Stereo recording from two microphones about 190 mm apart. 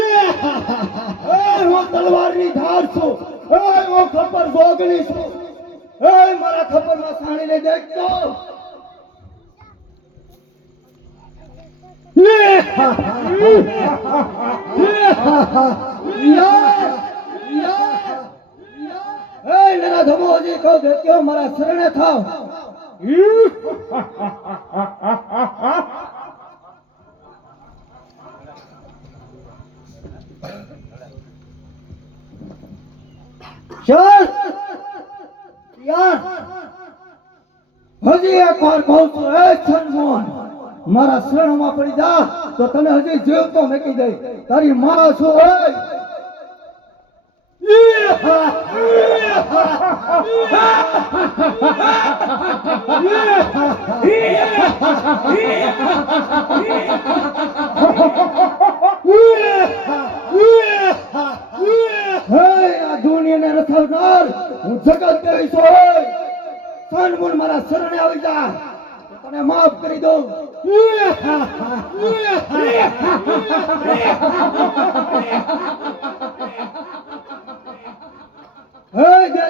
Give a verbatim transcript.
એ હું તલવારની ધાર છું, એ હું ખબર જોગણી છું, એ મારા ખબરમાં સાણીને દેખતો ધમોજી કહો દેખ્યો મારા શરણે થાવ. ચાલ યાર હજી એક વાર કહું છું, એ છનમોહન મારા શરણમાં પડી જા તો તને હજી જીવતો મૂકી દઈ. તારી માં છું. આ દુનિયાને રસાવનાર હું જગત દેવી છું. સનમુન મારા શરણે આવી જા તને માફ કરી દઉં. Hey,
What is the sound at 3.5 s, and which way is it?
A man's voice, 45° left (ahead or behind).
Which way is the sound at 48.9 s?
40° left (ahead or behind).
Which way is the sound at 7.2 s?
40° left (ahead or behind).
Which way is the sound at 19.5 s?
50° left (ahead or behind).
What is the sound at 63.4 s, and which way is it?
Speech, 50° left (ahead or behind).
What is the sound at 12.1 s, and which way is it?
Speech, 50° left (ahead or behind).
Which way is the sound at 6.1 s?
50° left (ahead or behind).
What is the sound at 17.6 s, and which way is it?
Chatter, 55° left (ahead or behind).